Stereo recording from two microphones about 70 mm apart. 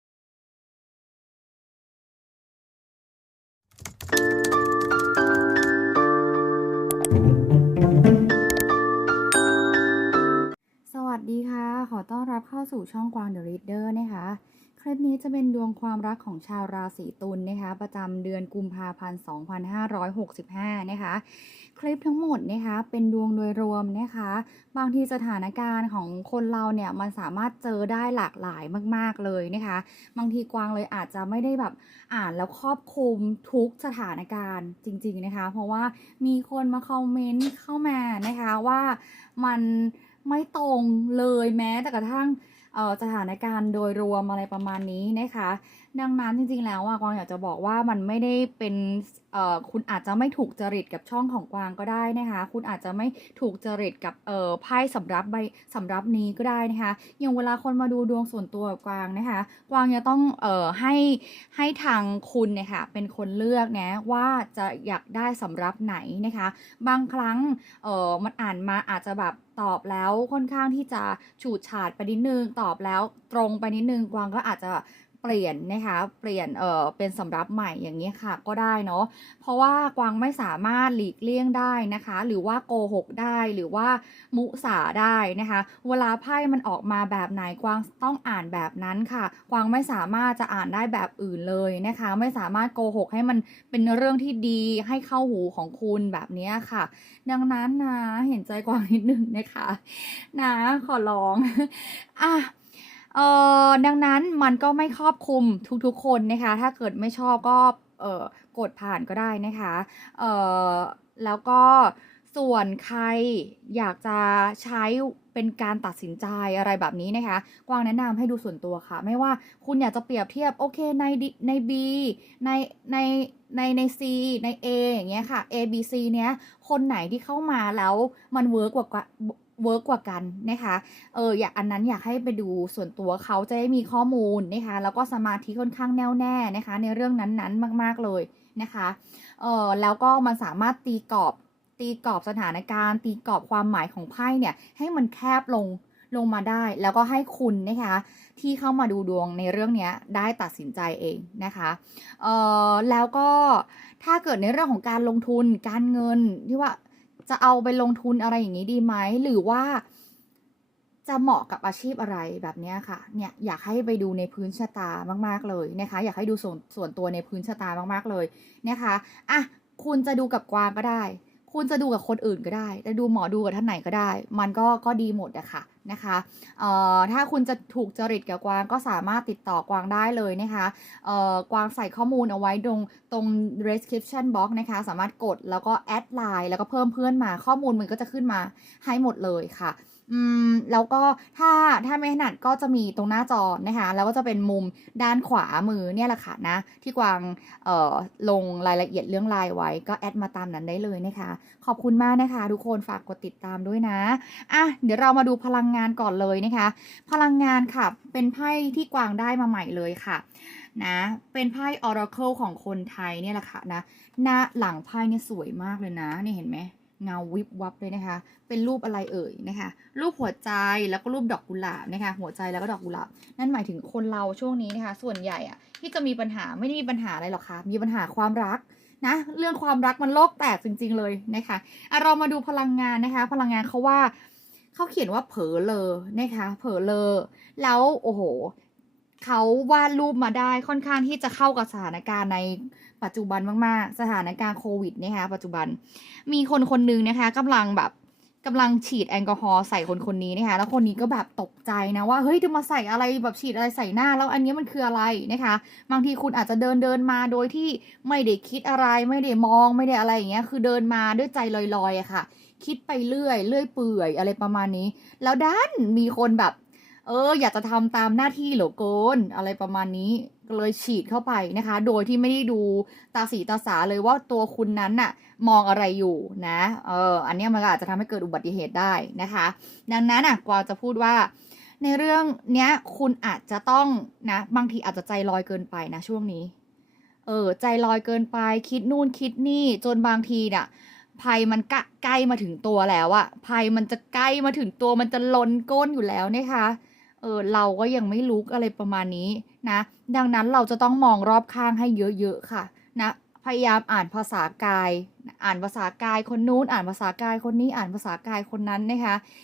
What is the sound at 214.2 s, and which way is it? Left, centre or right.
A child's voice, left.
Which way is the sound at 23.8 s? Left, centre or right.
Left.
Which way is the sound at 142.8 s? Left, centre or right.
Left.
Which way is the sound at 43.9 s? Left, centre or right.
Left.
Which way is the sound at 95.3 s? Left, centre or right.
Left.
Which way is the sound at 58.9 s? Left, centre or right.
Left.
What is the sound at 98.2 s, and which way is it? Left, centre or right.
Speech, left.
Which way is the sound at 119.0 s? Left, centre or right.
Left.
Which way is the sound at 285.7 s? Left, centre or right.
Left.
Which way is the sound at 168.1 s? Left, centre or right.
Left.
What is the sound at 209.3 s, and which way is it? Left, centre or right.
A woman's voice, left.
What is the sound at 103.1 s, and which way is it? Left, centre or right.
A woman's voice, left.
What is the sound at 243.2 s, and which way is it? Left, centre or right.
A woman's voice, left.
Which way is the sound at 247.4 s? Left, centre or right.
Left.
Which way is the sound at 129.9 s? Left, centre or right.
Left.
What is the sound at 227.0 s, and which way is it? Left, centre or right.
A woman's voice, left.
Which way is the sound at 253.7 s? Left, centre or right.
Left.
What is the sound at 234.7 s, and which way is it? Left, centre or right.
Speech, left.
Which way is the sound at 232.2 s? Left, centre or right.
Left.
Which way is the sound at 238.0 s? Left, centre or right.
Left.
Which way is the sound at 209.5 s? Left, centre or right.
Centre.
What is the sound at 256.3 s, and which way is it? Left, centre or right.
A woman's voice, left.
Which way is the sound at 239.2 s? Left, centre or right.
Left.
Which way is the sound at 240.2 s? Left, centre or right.
Centre.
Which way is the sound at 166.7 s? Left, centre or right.
Left.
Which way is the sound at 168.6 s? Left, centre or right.
Left.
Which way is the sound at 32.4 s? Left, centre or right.
Left.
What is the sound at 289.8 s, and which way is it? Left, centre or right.
A woman's voice, left.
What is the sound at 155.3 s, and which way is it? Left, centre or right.
Speech, left.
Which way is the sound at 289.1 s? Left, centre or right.
Centre.